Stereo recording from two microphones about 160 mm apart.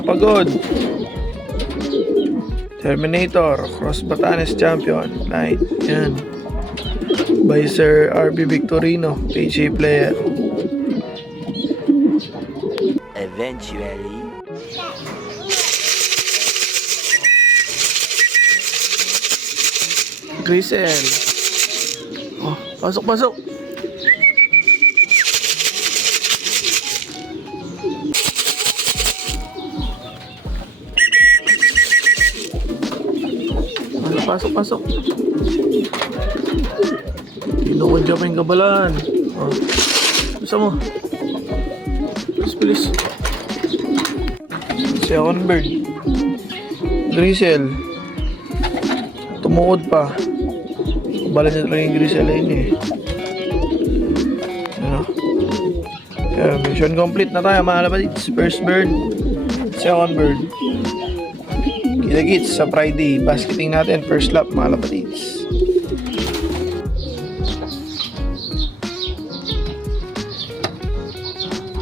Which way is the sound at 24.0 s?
30° right (ahead or behind).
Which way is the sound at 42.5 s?
35° right (ahead or behind).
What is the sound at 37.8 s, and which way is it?
Speech, 30° right (ahead or behind).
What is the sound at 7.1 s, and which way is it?
Speech, centre (ahead or behind).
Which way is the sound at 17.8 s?
50° right (ahead or behind).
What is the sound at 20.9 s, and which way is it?
Rub, 45° right (ahead or behind).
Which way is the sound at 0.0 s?
Centre (ahead or behind).